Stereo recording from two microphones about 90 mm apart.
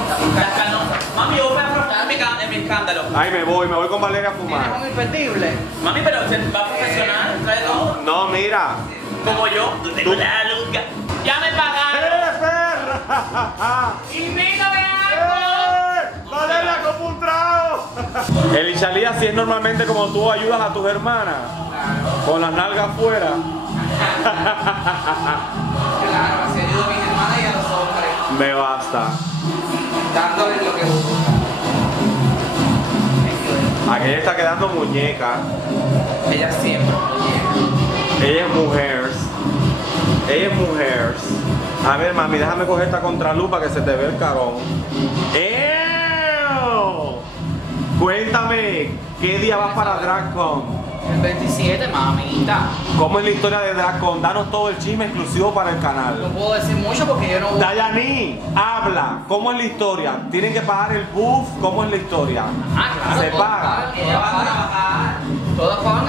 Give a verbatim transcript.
Mami, yo voy a afrontar mi escándalo. Ay, me voy, me voy con Valeria a fumar. ¿Tienes un imperdible? Mami, pero usted va profesional, trae todo. No, mira. Como yo, tú tengo la luz. Ya me pagaron. ¡Eres perra! ¡Invítame a algo! ¡Valeria, como un trago! Elishalía, si es normalmente como tú ayudas a tus hermanas. Claro. Con las nalgas afuera. Claro, así ayudo a mis hermanas y a los hombres. Me basta. Dándoles lo que busco. Aquella está quedando muñeca. Ella siempre muñeca. Ella es mujer. Ella es mujer. A ver, mami, déjame coger esta contraluz para que se te vea el carón. ¡Ew! Cuéntame, ¿qué día vas para DragCon? El veintisiete, mamita. ¿Cómo es la historia de DragCon? Danos todo el chisme exclusivo para el canal. No puedo decir mucho porque yo no... Dayani, habla. ¿Cómo es la historia? ¿Tienen que pagar el buff? ¿Cómo es la historia? Ah, claro. ¿Se paga? Todas pagan. Todas pagan.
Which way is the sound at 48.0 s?
20° left (ahead or behind).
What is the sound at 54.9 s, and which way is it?
Speech, 40° left (ahead or behind).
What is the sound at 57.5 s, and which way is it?
A man's voice, 35° left (ahead or behind).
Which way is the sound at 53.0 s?
25° left (ahead or behind).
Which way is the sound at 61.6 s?
50° left (ahead or behind).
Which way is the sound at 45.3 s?
50° left (ahead or behind).